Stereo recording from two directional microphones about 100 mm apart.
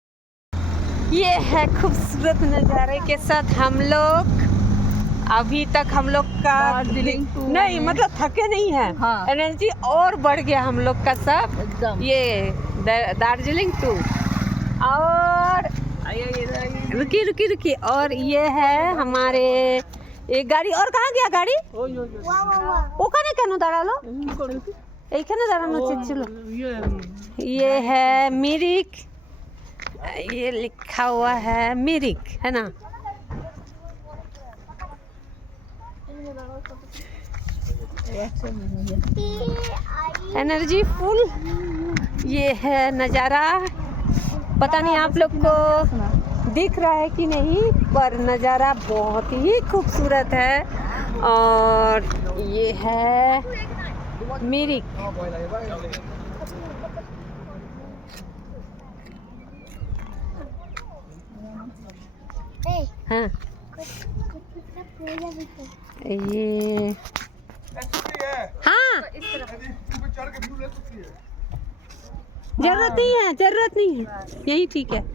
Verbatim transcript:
ये है खूबसूरत नज़ारे के साथ हम लोग अभी तक हम लोग का नहीं मतलब थके नहीं है। हाँ। एनर्जी और बढ़ गया हम लोग का सब एकदम। ये दार्जिलिंग टू और रुकी रुकी रुकी और ये है हमारे एक गाड़ी और कहाँ गया गाड़ी ওখানে কেন দাঁড়ালো এইখানে দাঁড়ানো ছিল। ये है मिरिक ये लिखा हुआ है मिरिक है ना। एनर्जी फुल ये है नज़ारा। पता नहीं आप लोग को दिख रहा है कि नहीं पर नज़ारा बहुत ही खूबसूरत है। और ये है मिरिक। हाँ ये हाँ जरूरत नहीं है जरूरत नहीं है यही ठीक है।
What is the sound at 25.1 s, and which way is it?
Speech, 10° left (ahead or behind).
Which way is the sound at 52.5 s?
50° left (ahead or behind).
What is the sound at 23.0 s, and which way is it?
Speech, 10° left (ahead or behind).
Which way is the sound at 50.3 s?
15° left (ahead or behind).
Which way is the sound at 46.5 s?
25° left (ahead or behind).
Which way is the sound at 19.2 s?
10° left (ahead or behind).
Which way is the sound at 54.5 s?
40° left (ahead or behind).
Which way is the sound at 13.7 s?
15° right (ahead or behind).